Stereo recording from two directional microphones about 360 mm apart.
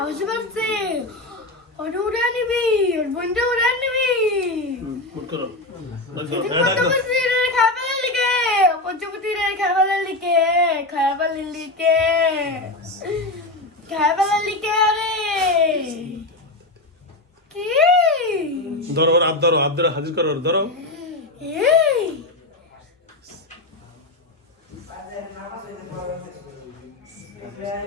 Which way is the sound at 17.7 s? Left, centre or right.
Centre.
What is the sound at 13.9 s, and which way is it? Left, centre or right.
Child singing, centre.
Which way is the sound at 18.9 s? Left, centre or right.
Right.